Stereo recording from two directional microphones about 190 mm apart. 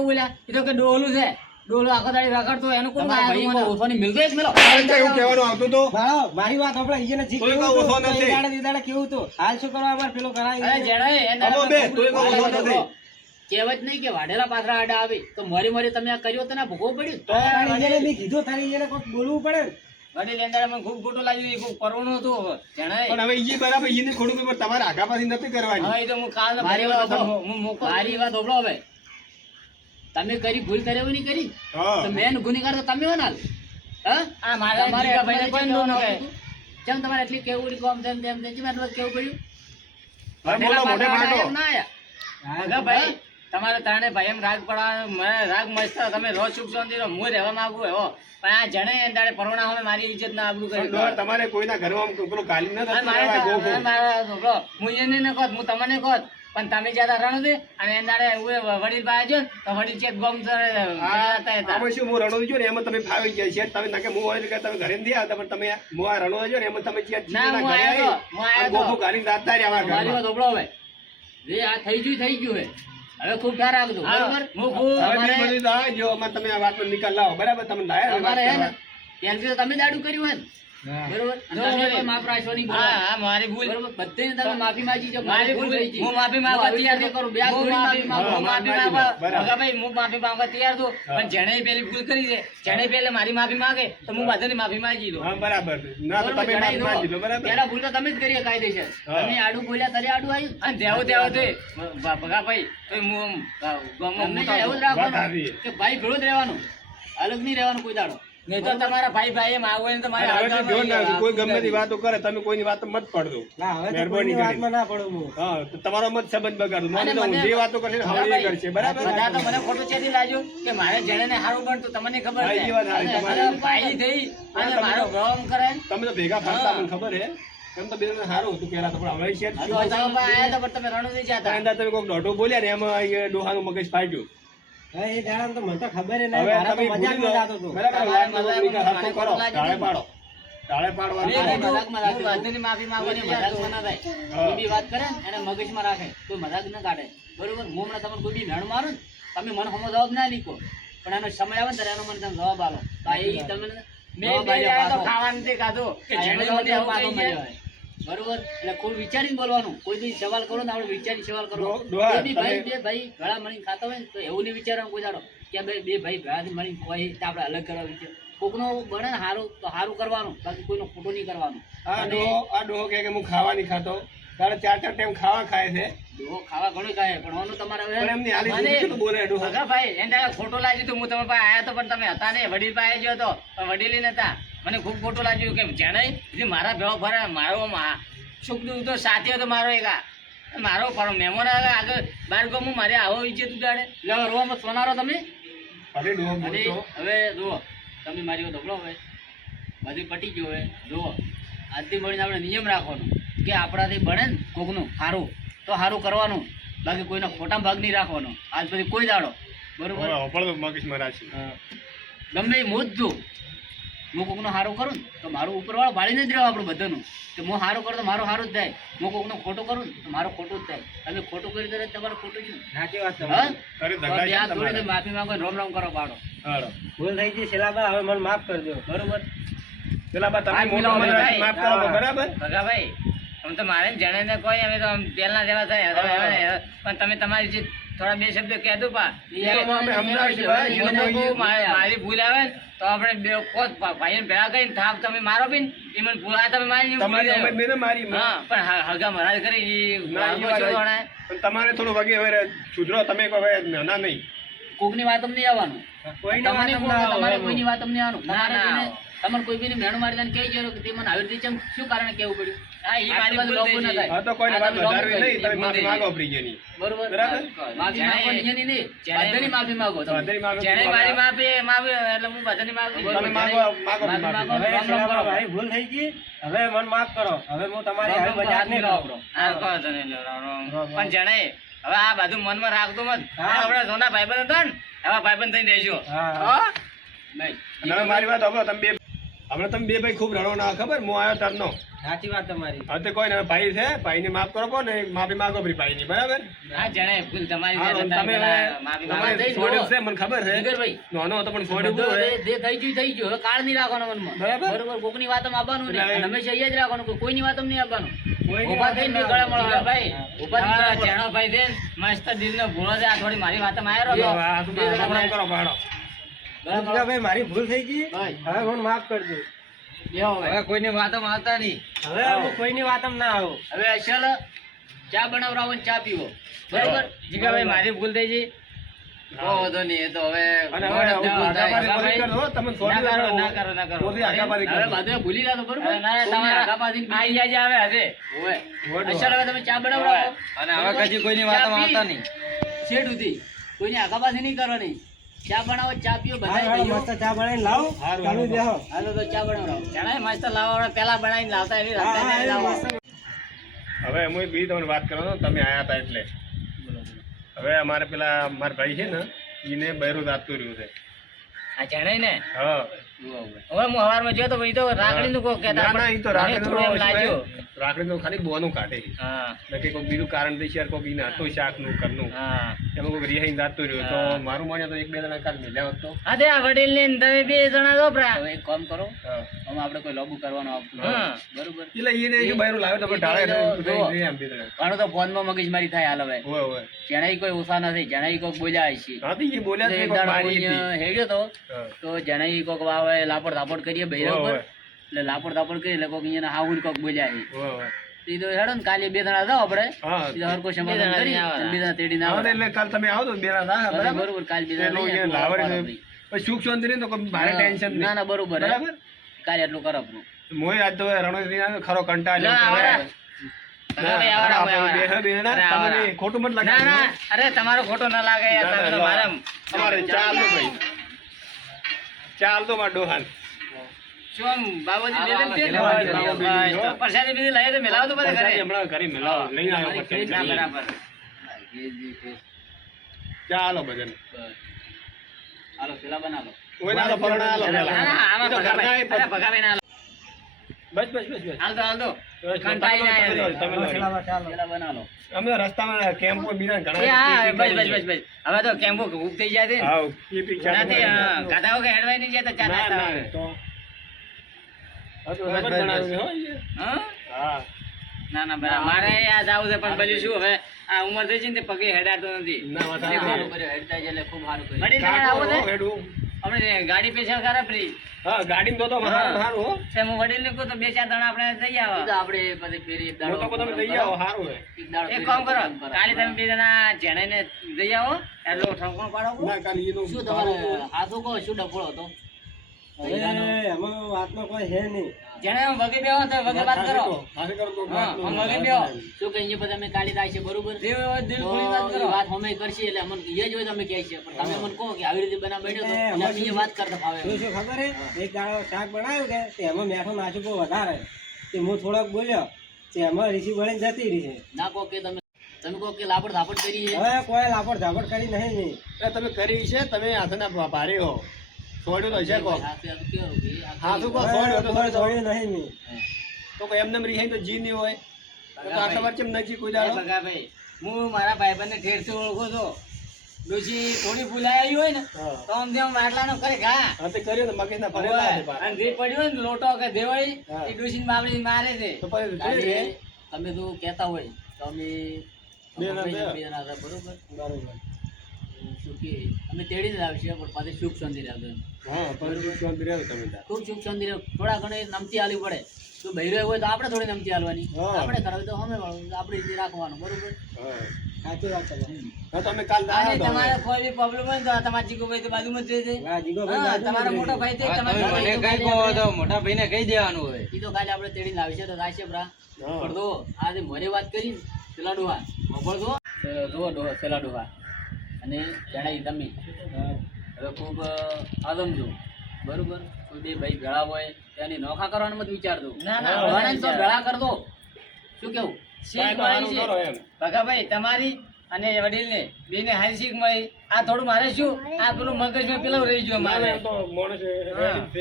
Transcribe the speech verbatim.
બોલ્યા એ તો કે ડોલું છે ડોલો આખો દાડી રખડતો એનો કોણ ભાઈ કો ઓછોની મિલતો એક મેલો એવું કહેવાનું આવતું તો મારી વાત આપણે ઈજેને જી કોઈ કો ઓછો નથી દાડા દીદાડા કેવું તો હાલ શું કરવા અમાર પેલો કરાય અરે જેડા એ દાડા બે કોઈ કો ઓછો નથી કેવત નહીં કે વાડેલા પાથરા આડા આવે તો મરી મરી તમે આ કર્યો તો ના ભોગવો પડ્યું તો ઈજેને મે કીધું થારી ઈજેને કોઈ બોલવું પડે ગાડી લેંડારે મને ખૂબ ખોટો લાગ્યું ખૂબ કરવાનો હતો જેડા પણ હવે ઈ બરાબર ઈને ખોડું પેપર તમારે આગા પાછી નથી કરવાની હા ઈ તો હું કાલ મારી વાત મારી વાત ઓબળો હવે તમે કરી ભૂલ કરે એવી નહીં કરી તો મેન ગુનેગાર તો તમે હો ના હા આ મારા તમારે ભાઈને કોઈ નો ન કહે કેમ તમારે એટલી કેવું કોમ તેમ તેમ તેમ મેં કેવું પડ્યું બોલો મોઢે ફાટો ના આયા હા ભાઈ તમારે તાણે ભાઈ એમ રાગ પડા મને રાગ મસ્ત તમે રોજ સુખ શાંતિ નો હું રહેવા માંગુ એવો પણ આ જણે અંદાડે પરોણા હવે મારી ઇજ્જત ના આબરૂ કરી તમારે કોઈના ઘરમાં પેલો ગાલી ન થતો મારા હું એને ન કહત હું તમને કહત પણ તમે જ્યાદા રણો અને અંદાડે વડીલ પાસે જો તો વડીલ ચેક ગોમ આમાં શું હું રણો જો ને એમાં તમે ફાવી ગયા છે તમે નાકે હું હોય તમે ઘરે નથી આવતા પણ તમે હું આ રણો જો ને એમાં તમે ગોપો ગાલી દાતા રહ્યા મારી વાત ઓબળો હવે જે આ થઈ ગયું થઈ ગયું હે હવે ખૂબ ખ્યાલ રાખજો બરાબર હું ખૂબ જો અમાર તમે આ વાતનો નિકાલ લાવો બરાબર તમે લાયા અમારે હે ને ત્યાંથી તમે દાડું કર્યું હે બરોબર જો કોઈ માફ રાશો નહીં હા હા મારી ભૂલ બરોબર બધેને તમે માફી માંગી જો મારી ભૂલ થઈ ગઈ હું માફી માંગવા તૈયાર ન કરું બે હું માફી માંગવા માફી માંગવા બગા ભાઈ હું માફી માંગવા તૈયાર છું પણ જેણે પેલી ભૂલ કરી છે જેણે પેલે મારી માફી માંગે તો હું બધાની માફી માંગી લઉં હા બરાબર ના તો તમે માફી માંગી લો બરાબર પેલા ભૂલ તો તમે જ કરી કાયદેસર તમે આડું બોલ્યા તરે આડું આવ્યું અને દેવો દેવો તે બગા ભાઈ તો હું ગમો હું એવું જ રાખવાનું કે ભાઈ ભેળો જ રહેવાનું અલગ નહીં રહેવાનું કોઈ દાડો નહીં તો તમારા ભાઈ ભાઈ એમ આવો ને તમારે કોઈ ગમે તે વાતો કરે તમે કોઈની વાત મત પડજો મહેરબાની કરીને ના પડો હું હા તો તમારો મત સંબંધ બગાડો મને તો જે વાતો કરશે હવે એ કરશે બરાબર બધા તો મને ખોટું ચેતી લાગ્યો કે મારે જણેને હારું બનતું તમને ખબર છે એ વાત હારી તમારે ભાઈ થઈ અને મારો ભ્રમ કરે તમે તો ભેગા ફરતા મને ખબર હે એમ તો બેને હારું હતું પેલા તો પણ હવે છે તો આયા તો પણ તમે રણો નહીં જાતા અંદર તમે કોક ડોટો બોલ્યા ને એમાં ડોહાનું મગજ ફાટ્યું હા એ દાડા તો મને તો ખબર હે નહીં મારા તો મજાક માં જાતો તો બરાબર મજાક કરો ટાળે પાડો ટાળે પાડવાની મજાકમાં રાખો બધાની માફી માંગવાની મજાકમાં ના થાય કોઈ બી વાત કરે એને મગજમાં રાખે કોઈ મજાક ન કાઢે બરોબર હું હમણાં તમને કોઈ બી મેણ મારું તમે મને હમો જવાબ ના લીખો પણ એનો સમય આવે ને એનો મને તમે જવાબ આલો તો એ તમને મેં બે તો ખાવાનું તે કાધો કે જેણે મને આવું કહી બરોબર, એટલે કોઈ વિચારીને બોલવાનું. કોઈ દી સવાલ કરો ને આપણે વિચારી સવાલ કરો. બે ભાઈ બે ભાઈ ભેળા મળીને ખાતા હોય ને તો એવું નહીં વિચારવાનું કોઈ દાડો કે બે ભાઈ ભેળાથી મળીને કોઈ આપણે અલગ કરવા વિચાર. કોકનો બને ને સારું તો સારું કરવાનું, બાકી કોઈનો ખોટું નહીં કરવાનું. આ ડોહો આ ડોહો કે હું ખાવા નહીં ખાતો, તારે ચાર ચાર ટાઈમ ખાવા ખાય છે. ડોહો ખાવા ઘણું ખાય પણ ઓનું તમારે બોલે ડોહો ભાઈ એને ખોટો લાગ્યું હતું. હું તમારા પાસે આવ્યા તો પણ તમે હતા ને વડીલ પાસે ગયો હતો પણ વડીલ નતા. મને ખૂબ ખોટું લાગ્યું કે જેને મારા ભેળો ફરે મારો સુખ દુઃખ તો સાથે હતો મારો એક મારો ફરો મહેમાન આવે આગળ બાર ગો હું મારે આવો ઈચ્છે તું જાડે એટલે રોવામાં સોનારો તમે. હવે જુઓ તમે મારી ધોબળો હવે બધી પટી ગયો. હવે જુઓ આજથી મળીને આપણે નિયમ રાખવાનો કે આપણાથી બને ને કોકનું સારું તો સારું કરવાનું, બાકી કોઈનો ખોટા ભાગ નહીં રાખવાનો. આજ પછી કોઈ દાડો બરોબર ગમે હું જ છું. હું કોકનું સારું કરું ને તો મારું ઉપરવાળો ભાળીને જ રહ્યો આપણું બધાનું કે હું સારું કરું તો મારું સારું જ થાય. હું કોકનું ખોટું કરું ને તો મારું ખોટું જ થાય. તમે ખોટું કરી દે તમારે ખોટું છું. માફી માંગો રોમ રોમ કરો પાડો. ભૂલ થઈ ગઈ શેલાબા, હવે મને માફ કરજો. બરોબર શેલાબા તમે માફ કરો. બરાબર ભગાભાઈ આમ તો મારે જણે ને કોઈ અમે તો પહેલા જેવા થાય પણ તમે તમારી જે થોડા બે શબ્દ કહેતું પા મારી ભૂલ આવે ને તો આપણે બે કોચ ભાઈ ભેળા કરીને થાપ તમે મારો બી એ મને ભૂલ તમે મારી હા પણ હગા મરાજ કરી તમારે થોડું વગે હવે સુધરો. તમે ના નહીં કોકની વાત નહીં આવવાનું, તમારે કોઈની વાત નહીં આવવાનું. તમારે કોઈ બી મેણું મારી દે કહી ગયો કે તે મને આવી રીતે શું કારણ કેવું પડ્યું. ભૂલ થઈ ગઈ, હવે મન માફ કરો. હવે હું તમારી પણ જણાય હવે આ બધું મનમાં રાખતો મત. આપડે સોના ભાઈબંધ હતા ને એવા ભાઈબંધ થઈને રહેજો. મારી વાત હવે તમે બે હમણાં તમે બે ભાઈ ખૂબ રડો ના ખબર હું આવ્યો તારનો. સાચી વાત તમારી. હવે કોઈ ને ભાઈ છે ભાઈ ને માફ કરો ને માફી માંગો ભાઈ ની. બરાબર ભૂલ તમારી મને ખબર છે નાનો હતો પણ થઈ ગયું થઈ ગયું. હવે કાળ નહીં રાખવાનો મનમાં. બરાબર બરોબર કોકની વાત આવવાનું હંમેશા અહીંયા જ રાખવાનું, કોઈની વાત નહીં આવવાનું. ભાઈ ચેણો ભાઈ છે મસ્ત દિલનો ભૂલો છે આ થોડી મારી વાત માં આવ્યો કરો ભાડો ભાઈ મારી ભૂલ થઈ ગઈ હવે મને માફ કરજો હવે કોઈની વાતમાં આવતા નહીં હવે હું કોઈની વાતમાં ના આવું હવે અસલ ચા બનાવરાવો ને ચા પીવો બરોબર જીગાભાઈ મારી ભૂલ થઈ ગઈ બહુ વધુ નહીં એ તો હવે ના કરો ના કરો હવે ભૂલી ગયા બરોબર આઈ જાય હવે હજે અસલ હવે તમે ચા બનાવરાવો અને હવે કદી કોઈની વાતમાં આવતા નહીં શેઠ ઉધી કોઈની આગાબાજી નહીં કરવાની ચા બનાવો ચા પીઓ બધા મસ્ત ચા બનાવીને લાવો ચાલુ દેહો હાલો તો ચા બનાવો જણાય મસ્ત લાવો પેલા બનાવીને લાવતા એવી રાતે લાવો હવે હું એક બીજી તમને વાત કરવાનો તમે આયા હતા એટલે હવે અમારે પેલા મારા ભાઈ છે ને એને બૈરું દાતું રહ્યું છે આ જણાય ને હા હવે હું હવારમાં જોયો તો ભાઈ તો રાખડી નું કોઈ કહેતા ના ઈ તો રાખડી લાગ્યો રાખડી નું ખાલી બોનું કાઢે હા નકે કોઈ બીજું કારણ દે શેર કોઈ ઈને હતો શાક નું કરનું હા એમાં કોઈ રિહાઈ દાતું રહ્યું તો મારું માન્યા તો એક બે જણા કાલ મિલ્યા હોત તો હા દે આ વડીલ ને તમે બે જણા જોપરા હવે એક કામ કરો હા હવે આપણે કોઈ લોબુ કરવાનો આપતું હા બરોબર એટલે ઈને જો બૈરું લાવે તો ઢાળે એમ બે જણા ઘણો તો ફોન માં મગજ મારી થાય હાલ હવે ઓય ઓય જણાઈ કોઈ ઓસા નથી જણાઈ કોઈ બોલ્યા છે હા તો ઈ બોલ્યા છે કોઈ મારી હતી હેડ્યો તો તો જણાઈ કોક વાવે લાપડ ધાપડ કરીએ બૈરા પર એટલે લાપડ ધાપડ કરી એટલે કોક અહીંયા હાઉન કોક બોલ્યા છે ઈ તો હેડો ને કાલે બે જણા જાવ આપણે ઈ હર કોઈ સમાધાન કરી બે જણા તેડી ના આવે એટલે કાલ તમે આવો તો બે જણા ના બરોબર કાલ બે જણા લાવરે પછી સુખ શાંતિ ને તો કોઈ ભારે ટેન્શન ના ના બરોબર બરાબર કાલે એટલું કરો આપણું મોય આજ તો રણોજી ખરો કંટાળ ખોટું મત લાગે ના ના અરે તમારો ખોટો ના લાગે યાર મારા તમારે ચાલ ભાઈ ચાલ તો માં ડોહાન શું બાબુજી દે દે તે પરસાદી બીજી લાવે તો મેલાવ તો બધે કરે હમણાં કરી મેલાવ લઈ આવ્યો પરસાદી બરાબર ચાલો ભજન હાલો પેલા બનાવો ઓય ના પરણા હાલો ના આમાં તો ઘરના અરે ભગાવે ના બસ બસ બસ બસ હાલ દો હાલ દો કંટાઈ ના તમે ચાલો પેલા બનાવો અમે રસ્તામાં કેમ્પો બીના ઘણા હા બસ બસ બસ બસ હવે તો કેમ્પો ઉપ થઈ જાય છે હા ઈ પિક્ચર નથી ગાડાઓ કે હેડવાઈ નહીં જાય તો ચાલ ના તો હા તો જણાવ્યું હોય હા હા ના ના બરાબર મારે યાદ આવું છે પણ બલ્યું શું હવે આ ઉંમર થઈ છે ને પગે હેડાતો નથી ના વાત સારું કર્યો હેડતા જાય એટલે ખૂબ સારું કર્યું મડી તમે આવો ને હેડું આપણે ગાડી પેશા કરે ફ્રી હા ગાડી તો તો સારું સારું હો છે હું વડીલ ને કો તો બે ચાર દાણા આપણે થઈ આવા તો આપણે પછી ફેરી એક દાડો તો તમે લઈ આવો સારું હે એક દાડો એક કામ કરો કાલે તમે બે જણા જેણે લઈ આવો એટલો ઠંકોણ પાડો ના કાલે એનો શું તમારે હાથો કો શું ડફળો હતો એ એમાં વાતમાં કોઈ હે નહીં જેણે વગે બેહો તો વગે વાત કરો હારે કરો તો હા વગે બેહો શું કહીએ પછી અમે કાલી થાય છે બરોબર દેવ દિલ ખોલી વાત કરો વાત અમે કરશે એટલે અમને એ જ હોય તમે કહે છે પણ તમે મને કહો કે આવી રીતે બના બેઠો તો અમે એ વાત કરતા ફાવે શું શું ખબર હે એક દાડો શાક બનાવ્યું કે તેમાં મેઠો નાચું બહુ વધારે તે હું થોડોક બોલ્યો તેમાં રીસી વળીને જતી રહી છે ના કહો કે તમે તમે કહો કે લાપડ ધાપડ કરી છે હવે કોઈ લાપડ ધાપડ કરી નહીં એ તમે કરી છે તમે હાથના ભારે હો છોડ્યો તો છે કો હાથું કો છોડ્યો તો છોડ્યો નહીં મે તો કોઈ એમને રીહાઈ તો જી નહીં હોય તો આટલા વાર કેમ નજી કોઈ દાડો લગા ભાઈ હું મારા ભાઈબંધને ઠેરથી ઓળખો છો ડોશી થોડી ફૂલાઈ હોય ને તો આમ જેમ માટલાનો કરે ઘા હા તે કર્યો તો મગજના ભરેલા અને જે પડ્યો ને લોટો કે દેવાઈ એ ડોશીને બાબડી મારે છે તો પછી તમે તો કહેતા હોય તો અમે બે ના બે ના બરોબર બરોબર અમે તેડી જ આવશે પણ પાછે સુખ શાંતિ રાખે હા પણ સુખ શાંતિ રાખે તમે ખૂબ સુખ શાંતિ રાખે થોડા ઘણી નમતી આલવી પડે તો બૈરો હોય તો આપણે થોડી નમતી આલવાની આપણે કરાવી તો અમે વાળું આપણે રીતે રાખવાનું બરોબર હા સાચી વાત છે હા તમે કાલ દાડો તમારે કોઈ પ્રોબ્લેમ હોય તો તમારા જીગોભાઈ તો બાજુમાં જ છે હા જીગોભાઈ તમારા મોટા ભાઈ છે તમારે મને કઈ કહો તો મોટા ભાઈને કહી દેવાનું હોય ઈ તો કાલે આપણે તેડી લાવશે તો રાશે બરા પડદો આજે મોરે વાત કરી પેલા ડોહા પડદો જો ડોહા પેલા ડોહા અને જણાવી તમે હવે ખૂબ આદમજો બરોબર કોઈ બે ભાઈ ભેળા હોય તેની નોખા કરવાનું મત વિચારતો ના ના તો ભેળા કર દો શું કેવું શીખ મળી છે ભગાભાઈ તમારી અને વડીલને બેને હારી શીખ મળી આ થોડું મારે શું આ પેલું મગજમાં પેલું રહી ગયું મારે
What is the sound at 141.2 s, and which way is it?
A man's voice, 15° left (ahead or behind).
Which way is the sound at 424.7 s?
25° left (ahead or behind).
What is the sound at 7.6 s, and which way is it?
Speech, 10° left (ahead or behind).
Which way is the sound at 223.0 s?
10° left (ahead or behind).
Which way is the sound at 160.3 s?
10° left (ahead or behind).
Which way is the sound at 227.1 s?
15° left (ahead or behind).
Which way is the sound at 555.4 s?
20° left (ahead or behind).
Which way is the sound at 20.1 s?
20° left (ahead or behind).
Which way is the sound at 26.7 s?
10° left (ahead or behind).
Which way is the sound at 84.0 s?
15° left (ahead or behind).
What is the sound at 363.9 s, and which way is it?
Speech, 30° left (ahead or behind).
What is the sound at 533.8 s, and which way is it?
Speech, 10° left (ahead or behind).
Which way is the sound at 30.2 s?
10° left (ahead or behind).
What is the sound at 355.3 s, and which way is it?
Speech, centre (ahead or behind).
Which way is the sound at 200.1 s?
10° left (ahead or behind).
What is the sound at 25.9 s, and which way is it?
A man's voice, 25° left (ahead or behind).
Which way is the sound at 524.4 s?
25° left (ahead or behind).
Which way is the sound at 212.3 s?
10° left (ahead or behind).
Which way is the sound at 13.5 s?
10° left (ahead or behind).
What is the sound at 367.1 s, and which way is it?
A man's voice, 10° left (ahead or behind).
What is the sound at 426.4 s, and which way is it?
A man's voice, 25° left (ahead or behind).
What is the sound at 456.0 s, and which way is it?
Speech, 30° left (ahead or behind).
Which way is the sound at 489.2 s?
10° left (ahead or behind).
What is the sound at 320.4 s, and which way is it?
A man's voice, 15° left (ahead or behind).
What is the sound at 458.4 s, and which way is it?
A man's voice, 25° left (ahead or behind).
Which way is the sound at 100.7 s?
25° left (ahead or behind).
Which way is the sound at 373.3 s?
15° left (ahead or behind).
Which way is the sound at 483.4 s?
20° left (ahead or behind).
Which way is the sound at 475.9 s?
30° left (ahead or behind).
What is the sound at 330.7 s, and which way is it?
A man's voice, 10° left (ahead or behind).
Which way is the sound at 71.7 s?
15° left (ahead or behind).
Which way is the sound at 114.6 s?
20° left (ahead or behind).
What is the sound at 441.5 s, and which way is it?
A man's voice, 25° left (ahead or behind).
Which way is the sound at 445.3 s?
25° left (ahead or behind).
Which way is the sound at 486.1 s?
25° left (ahead or behind).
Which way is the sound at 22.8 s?
25° left (ahead or behind).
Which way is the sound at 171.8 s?
10° left (ahead or behind).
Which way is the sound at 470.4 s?
30° left (ahead or behind).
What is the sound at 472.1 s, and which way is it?
A man's voice, 15° left (ahead or behind).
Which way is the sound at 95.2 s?
10° left (ahead or behind).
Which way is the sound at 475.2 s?
15° left (ahead or behind).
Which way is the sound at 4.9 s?
10° left (ahead or behind).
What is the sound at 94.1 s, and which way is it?
A man's voice, 20° left (ahead or behind).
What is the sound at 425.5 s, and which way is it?
A man's voice, 5° left (ahead or behind).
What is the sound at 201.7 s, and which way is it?
A man's voice, 10° left (ahead or behind).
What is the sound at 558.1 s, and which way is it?
A man's voice, 5° left (ahead or behind).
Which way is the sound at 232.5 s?
20° left (ahead or behind).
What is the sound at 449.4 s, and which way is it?
A man's voice, 35° left (ahead or behind).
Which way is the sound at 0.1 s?
20° left (ahead or behind).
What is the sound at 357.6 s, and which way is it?
A man's voice, 5° left (ahead or behind).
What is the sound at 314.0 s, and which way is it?
A man's voice, 15° left (ahead or behind).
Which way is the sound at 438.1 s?
25° left (ahead or behind).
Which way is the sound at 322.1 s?
15° left (ahead or behind).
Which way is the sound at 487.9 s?
25° left (ahead or behind).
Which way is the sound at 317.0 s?
15° left (ahead or behind).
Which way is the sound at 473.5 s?
30° left (ahead or behind).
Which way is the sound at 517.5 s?
25° left (ahead or behind).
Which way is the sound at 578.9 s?
30° left (ahead or behind).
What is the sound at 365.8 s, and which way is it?
Speech, centre (ahead or behind).